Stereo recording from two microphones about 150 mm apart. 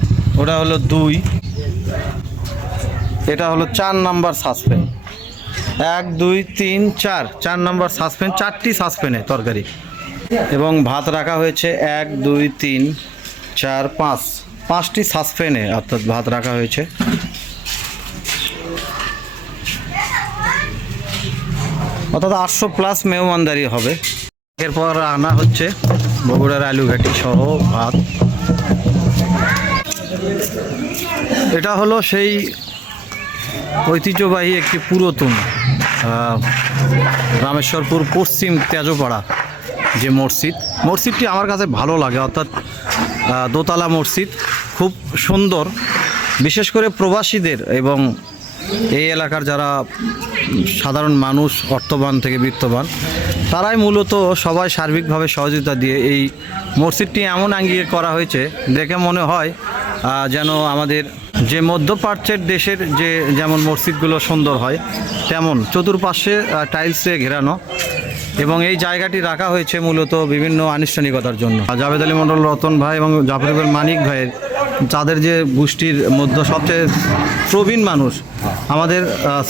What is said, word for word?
ওটা হলো দুই, এটা হলো চার নাম্বার সাসপেন। এক দুই তিন চার, চার নাম্বার সাসপেন, চারটি সাসপেনে তরকারি। এবং ভাত রাখা হয়েছে এক দুই তিন চার পাঁচ, পাঁচটি সাসপেনে অর্থাৎ ভাত রাখা হয়েছে। অর্থাৎ আটশো প্লাস মেহমানদারি হবে। এরপর আনা হচ্ছে বগুড়ার আলুঘাটি সহ ভাত। এটা হলো সেই ঐতিহ্যবাহী একটি পুরাতন রামেশ্বরপুর পশ্চিম তেজপাড়া যে মসজিদ, মসজিদটি আমার কাছে ভালো লাগে। অর্থাৎ দোতলা মসজিদ, খুব সুন্দর। বিশেষ করে প্রবাসীদের এবং এই এলাকার যারা সাধারণ মানুষ অর্থবান থেকে বিত্তবান, তারাই মূলত সবাই সার্বিকভাবে সহযোগিতা দিয়ে এই মসজিদটি এমন আঙ্গিকে করা হয়েছে, দেখে মনে হয় যেন আমাদের যে মধ্যপ্রাচ্যের দেশের যে যেমন মসজিদগুলো সুন্দর হয় তেমন চতুর্পাশে টাইলসে ঘেরানো। এবং এই জায়গাটি রাখা হয়েছে মূলত বিভিন্ন আনুষ্ঠানিকতার জন্য। জাভেদ আলী মণ্ডল, রতন ভাই এবং জাফর মানিক ভাইয়ের, তাদের যে গোষ্ঠীর মধ্যে সবচেয়ে প্রবীণ মানুষ আমাদের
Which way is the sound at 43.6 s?
25° left (ahead or behind).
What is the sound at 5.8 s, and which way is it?
Speech, 5° left (ahead or behind).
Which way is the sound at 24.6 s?
Centre (ahead or behind).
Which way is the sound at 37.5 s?
20° left (ahead or behind).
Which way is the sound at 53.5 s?
35° left (ahead or behind).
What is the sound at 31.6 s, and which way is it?
Speech, 25° left (ahead or behind).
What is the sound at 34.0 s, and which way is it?
A man's voice, 20° left (ahead or behind).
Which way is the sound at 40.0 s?
20° left (ahead or behind).